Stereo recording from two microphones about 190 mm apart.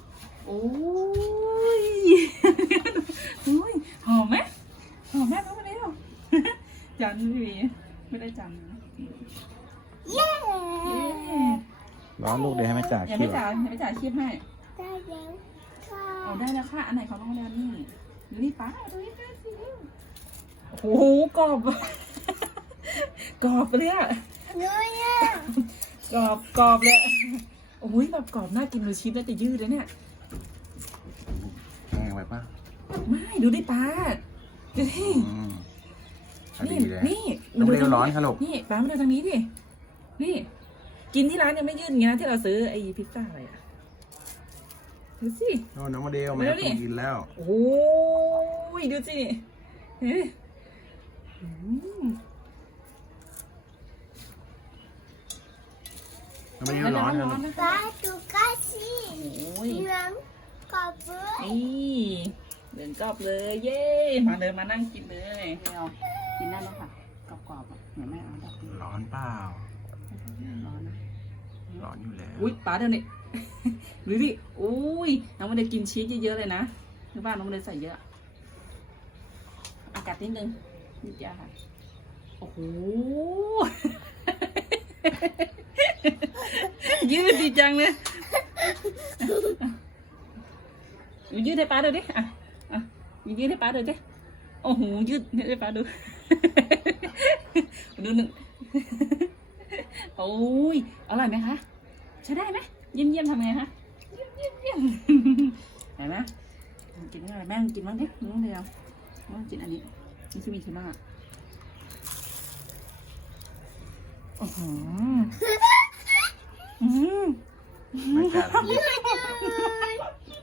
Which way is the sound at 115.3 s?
10° left (ahead or behind).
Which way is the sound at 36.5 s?
20° right (ahead or behind).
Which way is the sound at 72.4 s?
15° right (ahead or behind).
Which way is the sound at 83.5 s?
15° right (ahead or behind).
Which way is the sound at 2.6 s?
55° right (ahead or behind).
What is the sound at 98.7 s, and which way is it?
Speech, 30° right (ahead or behind).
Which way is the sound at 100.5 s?
55° right (ahead or behind).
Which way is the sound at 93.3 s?
60° right (ahead or behind).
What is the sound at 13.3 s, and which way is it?
A woman's voice, 15° right (ahead or behind).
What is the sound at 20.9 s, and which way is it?
Chicken, 15° right (ahead or behind).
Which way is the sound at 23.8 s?
30° right (ahead or behind).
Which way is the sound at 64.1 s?
50° right (ahead or behind).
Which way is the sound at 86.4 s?
35° right (ahead or behind).